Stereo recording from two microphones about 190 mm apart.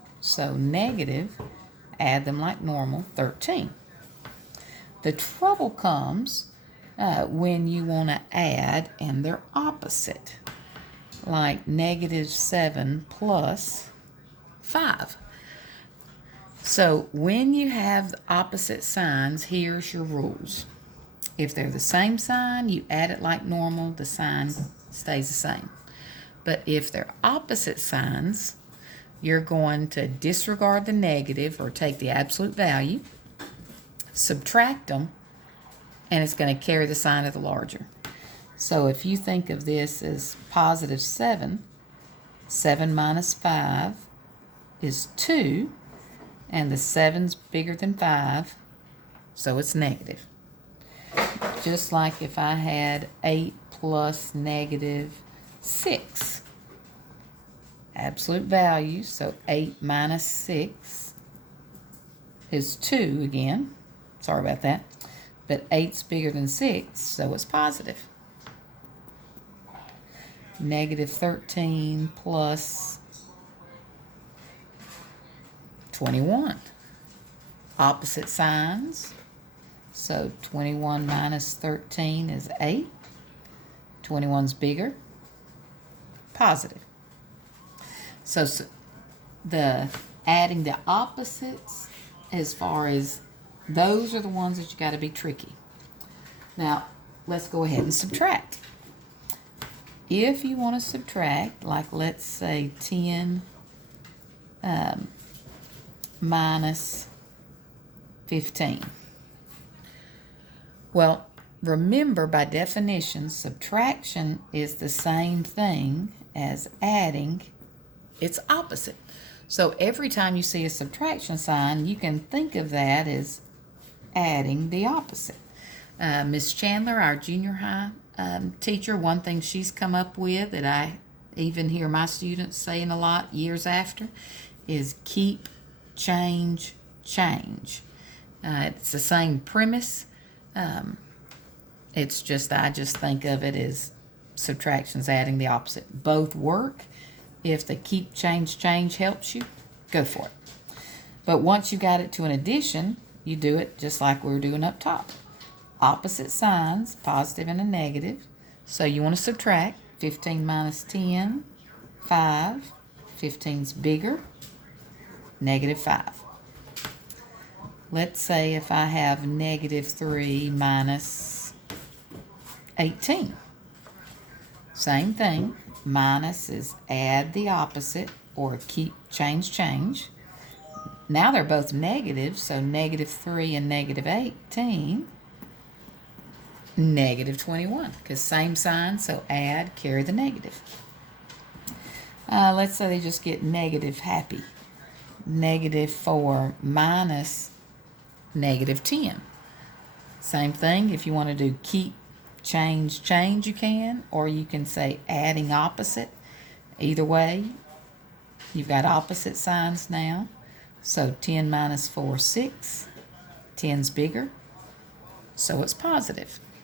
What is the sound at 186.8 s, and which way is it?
Speech, 45° right (ahead or behind).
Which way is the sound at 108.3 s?
30° right (ahead or behind).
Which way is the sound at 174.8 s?
40° right (ahead or behind).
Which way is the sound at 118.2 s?
55° right (ahead or behind).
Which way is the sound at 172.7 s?
35° right (ahead or behind).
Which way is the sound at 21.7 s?
40° right (ahead or behind).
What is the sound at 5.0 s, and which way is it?
A woman's voice, 25° right (ahead or behind).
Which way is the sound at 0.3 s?
30° right (ahead or behind).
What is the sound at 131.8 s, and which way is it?
Speech, 40° right (ahead or behind).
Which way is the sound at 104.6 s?
30° right (ahead or behind).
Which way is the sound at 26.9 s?
45° right (ahead or behind).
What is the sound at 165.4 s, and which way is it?
Speech, 35° right (ahead or behind).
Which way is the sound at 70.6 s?
30° right (ahead or behind).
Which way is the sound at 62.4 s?
30° right (ahead or behind).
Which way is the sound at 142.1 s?
45° right (ahead or behind).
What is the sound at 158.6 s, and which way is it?
Speech, 45° right (ahead or behind).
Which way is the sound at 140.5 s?
50° right (ahead or behind).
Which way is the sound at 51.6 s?
25° right (ahead or behind).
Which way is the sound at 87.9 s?
40° right (ahead or behind).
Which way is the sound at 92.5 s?
30° right (ahead or behind).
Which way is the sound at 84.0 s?
30° right (ahead or behind).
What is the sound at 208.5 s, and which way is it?
Speech, 35° right (ahead or behind).